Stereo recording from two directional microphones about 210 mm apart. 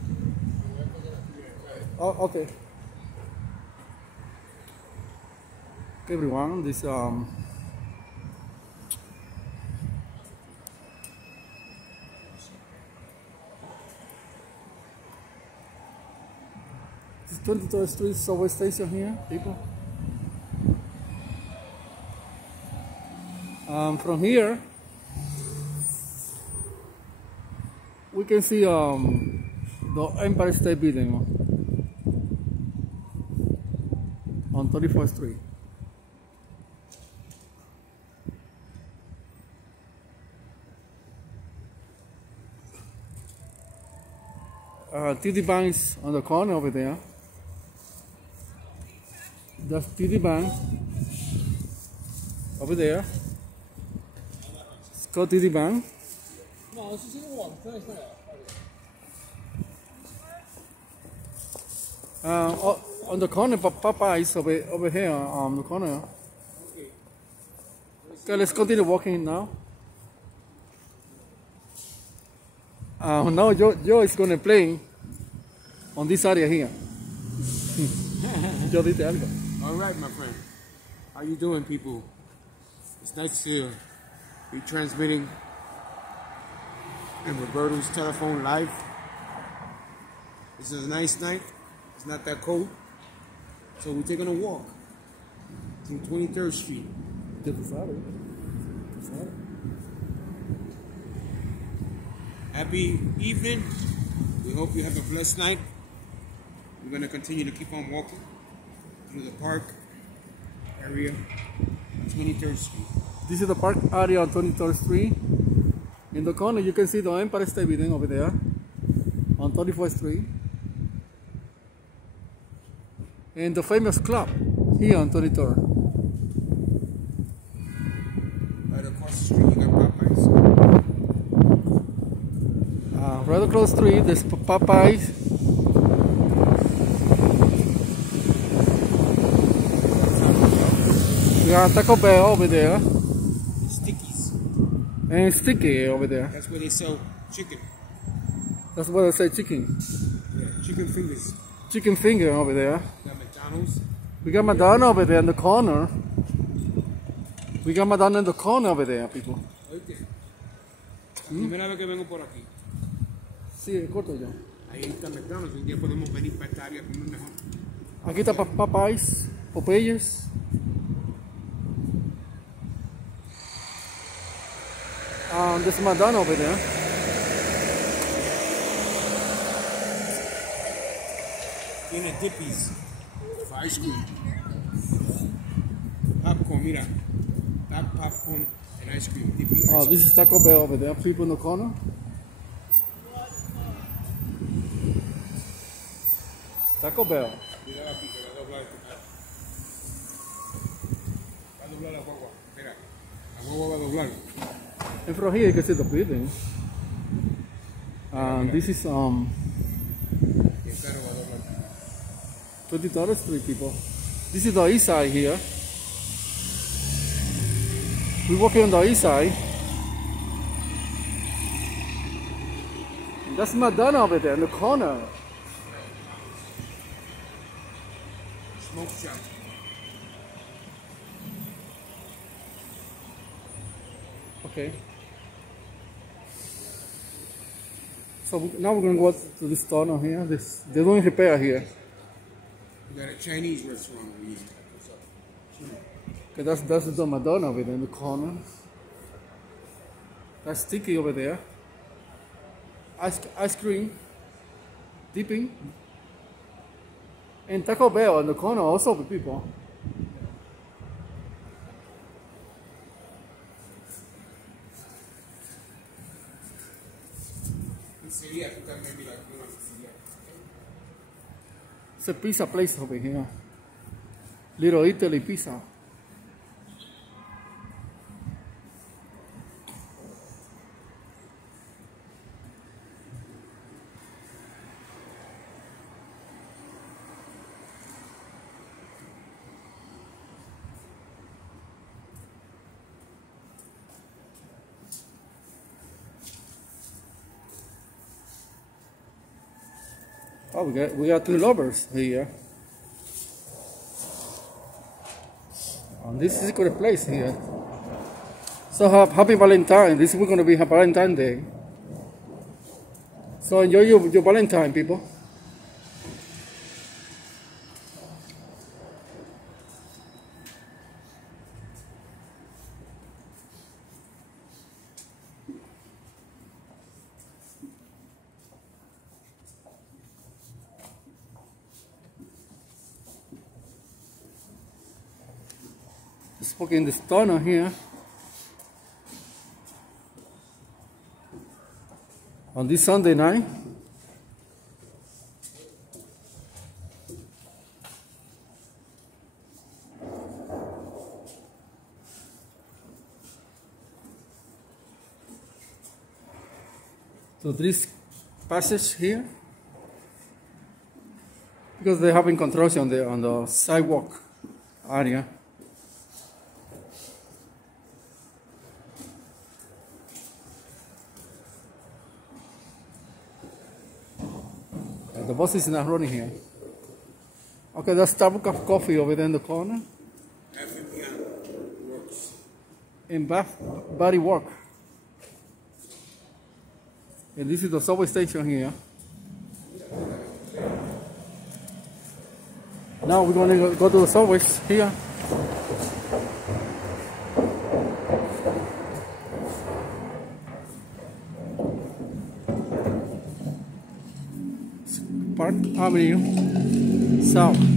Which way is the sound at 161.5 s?
35° left (ahead or behind).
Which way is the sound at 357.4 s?
5° left (ahead or behind).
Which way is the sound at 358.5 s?
Centre (ahead or behind).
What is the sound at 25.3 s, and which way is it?
Vehicle, 55° left (ahead or behind).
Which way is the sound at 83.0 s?
25° left (ahead or behind).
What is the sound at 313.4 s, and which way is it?
Speech, 5° left (ahead or behind).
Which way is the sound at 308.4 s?
Centre (ahead or behind).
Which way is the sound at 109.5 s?
50° left (ahead or behind).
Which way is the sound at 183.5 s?
20° left (ahead or behind).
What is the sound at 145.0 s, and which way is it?
Speech, 10° left (ahead or behind).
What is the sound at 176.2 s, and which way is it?
Vehicle, 50° right (ahead or behind).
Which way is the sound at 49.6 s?
10° right (ahead or behind).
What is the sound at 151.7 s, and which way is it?
Speech, 5° left (ahead or behind).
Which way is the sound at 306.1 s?
Centre (ahead or behind).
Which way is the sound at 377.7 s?
10° right (ahead or behind).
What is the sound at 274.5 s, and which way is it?
Speech, 10° right (ahead or behind).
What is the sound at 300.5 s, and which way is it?
A man's voice, centre (ahead or behind).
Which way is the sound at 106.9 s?
45° left (ahead or behind).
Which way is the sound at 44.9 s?
Centre (ahead or behind).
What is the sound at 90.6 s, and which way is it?
Speech, 20° left (ahead or behind).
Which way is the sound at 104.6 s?
30° left (ahead or behind).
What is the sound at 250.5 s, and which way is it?
A man's voice, centre (ahead or behind).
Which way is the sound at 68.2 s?
Centre (ahead or behind).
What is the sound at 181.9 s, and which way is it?
Speech, 30° left (ahead or behind).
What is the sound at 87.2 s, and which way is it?
Speech, 20° left (ahead or behind).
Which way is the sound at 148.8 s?
5° left (ahead or behind).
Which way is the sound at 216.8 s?
45° left (ahead or behind).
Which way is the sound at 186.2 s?
35° left (ahead or behind).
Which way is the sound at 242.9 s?
50° left (ahead or behind).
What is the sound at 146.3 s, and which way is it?
A man's voice, 40° left (ahead or behind).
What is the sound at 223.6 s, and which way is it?
Speech, 5° right (ahead or behind).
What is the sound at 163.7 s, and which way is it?
A man's voice, centre (ahead or behind).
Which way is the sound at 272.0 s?
5° right (ahead or behind).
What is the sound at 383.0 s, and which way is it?
Speech, 5° right (ahead or behind).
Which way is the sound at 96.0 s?
20° left (ahead or behind).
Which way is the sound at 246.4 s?
5° right (ahead or behind).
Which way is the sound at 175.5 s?
50° right (ahead or behind).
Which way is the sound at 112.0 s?
45° left (ahead or behind).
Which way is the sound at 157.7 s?
Centre (ahead or behind).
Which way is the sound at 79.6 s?
25° left (ahead or behind).